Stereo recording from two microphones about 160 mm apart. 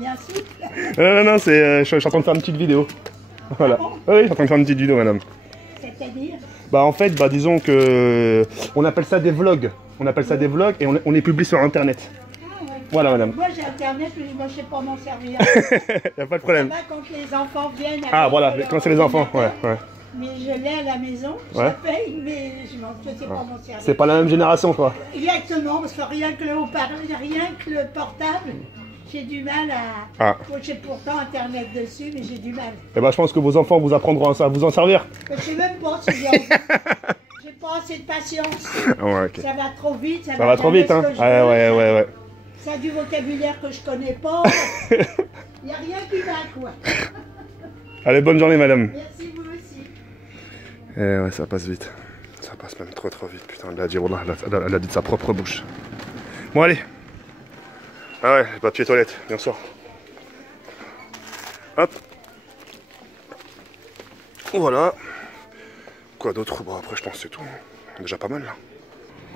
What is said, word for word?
Bien souple. Non, non, non, c'est, euh, je, je suis en train de faire une petite vidéo. Voilà. Ah bon? Oui, je suis en train de faire une petite vidéo, madame. C'est-à-dire? Bah en fait, bah disons que on appelle ça des vlogs. On appelle ça des vlogs et on, on les publie sur internet. Ah, ouais. Voilà, madame. Moi j'ai internet, mais moi je sais pas m'en servir. Il n'y a pas de problème. Ça va quand les enfants viennent. Ah voilà, quand c'est les enfants, ouais, ouais. Mais je l'ai à la maison, je ouais. la paye, mais je ne sais ouais. pas m'en servir. C'est pas la même génération, quoi. Exactement, parce que rien que le haut-parleur, rien que le portable, j'ai du mal à... Ah. J'ai pourtant internet dessus, mais j'ai du mal. Eh ben, je pense que vos enfants vous apprendront à vous en servir. Je ne sais même pas si j'ai j'ai pas assez de patience. Ouais, okay. Ça va trop vite. Ça, ça va, va trop vite, hein. Ouais, ouais, ouais, ouais. Ça a du vocabulaire que je connais pas. Il n'y a rien qui va, quoi. Allez, bonne journée, madame. Merci, vous aussi. Eh ouais, ça passe vite. Ça passe même trop trop vite, putain. Elle a dit, voilà, elle a, elle a dit de sa propre bouche. Bon, allez. Ah ouais, papier toilette, bien sûr. Hop. Voilà. Quoi d'autre? Bon, après, je pense que c'est tout. Déjà pas mal, là.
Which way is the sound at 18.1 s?
10° right (ahead or behind).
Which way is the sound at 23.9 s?
15° right (ahead or behind).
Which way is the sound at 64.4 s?
5° left (ahead or behind).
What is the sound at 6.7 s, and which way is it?
Speech, 10° right (ahead or behind).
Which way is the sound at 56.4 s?
5° left (ahead or behind).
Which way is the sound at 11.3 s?
10° right (ahead or behind).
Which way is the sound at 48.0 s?
10° right (ahead or behind).